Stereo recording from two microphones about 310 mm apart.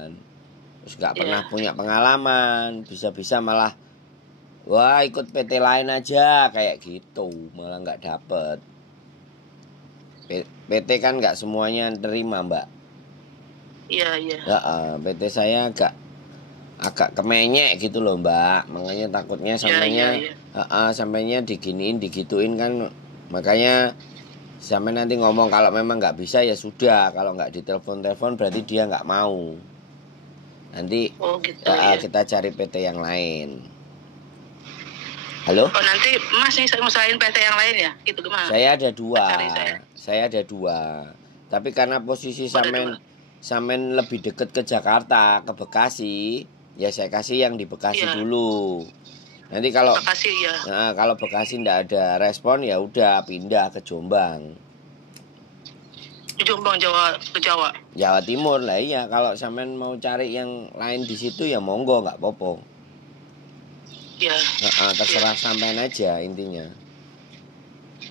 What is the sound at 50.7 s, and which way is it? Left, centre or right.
Speech, left.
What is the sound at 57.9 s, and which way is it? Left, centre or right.
Speech, left.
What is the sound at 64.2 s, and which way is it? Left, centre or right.
Speech, right.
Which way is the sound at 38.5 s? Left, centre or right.
Left.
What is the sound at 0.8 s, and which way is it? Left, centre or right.
Speech, left.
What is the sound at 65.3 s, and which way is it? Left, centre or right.
Speech, left.